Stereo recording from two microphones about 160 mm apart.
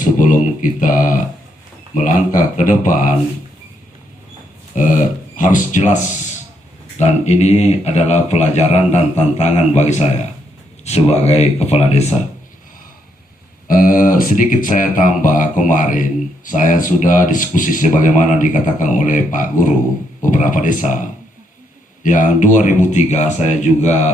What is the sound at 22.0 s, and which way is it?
Speech, 55° left (ahead or behind).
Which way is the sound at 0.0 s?
55° left (ahead or behind).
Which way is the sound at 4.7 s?
55° left (ahead or behind).